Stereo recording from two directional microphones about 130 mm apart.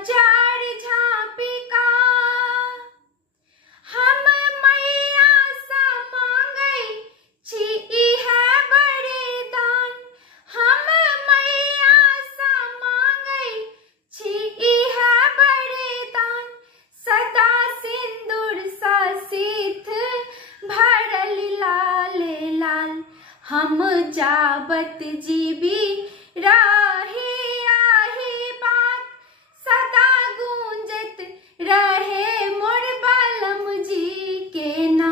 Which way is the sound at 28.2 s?
40° right (ahead or behind).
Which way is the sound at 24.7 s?
40° right (ahead or behind).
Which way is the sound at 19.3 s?
40° right (ahead or behind).